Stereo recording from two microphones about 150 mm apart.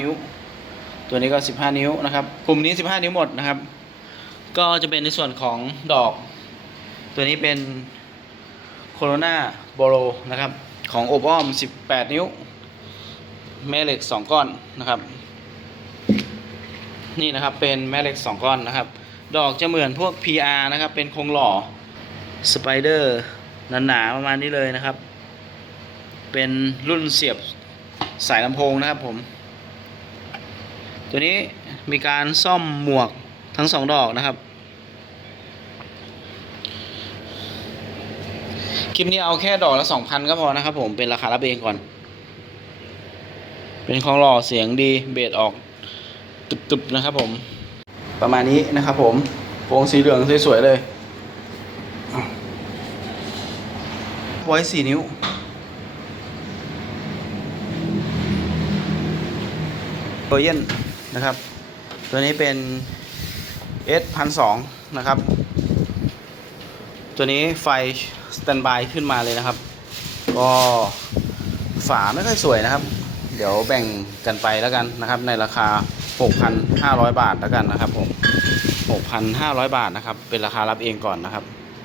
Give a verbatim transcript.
นิ้วตัวนี้ก็สิบห้านิ้วนะครับกลุ่มนี้สิบห้านิ้วหมดนะครับก็จะเป็นในส่วนของดอกตัวนี้เป็นโคโรนาโบโลนะครับของอบอ้อมสิบแปดนิ้วแม่เหล็กสองก้อนนะครับนี่นะครับเป็นแม่เหล็กสองก้อนนะครับดอกจะเหมือนพวก พี อาร์ นะครับเป็นโครงหล่อสไปเดอร์หนาๆประมาณนี้เลยนะครับเป็นรุ่นเสียบสายลำโพงนะครับผมตัวนี้มีการซ่อมหมวกทั้งสองดอกนะครับคลิปนี้เอาแค่ดอกละ สองพัน ก็พอนะครับผมเป็นราคารับเองก่อนเป็นของหล่อเสียงดีเบสออกตึบๆนะครับผมประมาณนี้นะครับผมวงสีเหลืองสวยๆเลยไว้สี่นิ้วโรเยนนะครับตัวนี้เป็น เอส หนึ่งพันสองร้อย นะครับตัวนี้ไฟสแตนด์บายขึ้นมาเลยนะครับก็ฝาไม่ค่อยสวยนะครับเดี๋ยวแบ่งกันไปแล้วกันนะครับในราคา หกพันห้าร้อย บาทแล้วกันนะครับผม หกพันห้าร้อย บาทนะครับเป็นราคารับเองก่อนนะครับ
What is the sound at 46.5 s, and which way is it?
Speech, 40° left (ahead or behind).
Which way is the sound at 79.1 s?
Centre (ahead or behind).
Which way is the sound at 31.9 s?
15° left (ahead or behind).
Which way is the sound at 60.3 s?
20° left (ahead or behind).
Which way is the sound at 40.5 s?
10° left (ahead or behind).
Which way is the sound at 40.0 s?
30° left (ahead or behind).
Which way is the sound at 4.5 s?
40° left (ahead or behind).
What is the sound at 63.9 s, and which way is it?
Speech, 20° left (ahead or behind).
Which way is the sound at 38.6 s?
65° left (ahead or behind).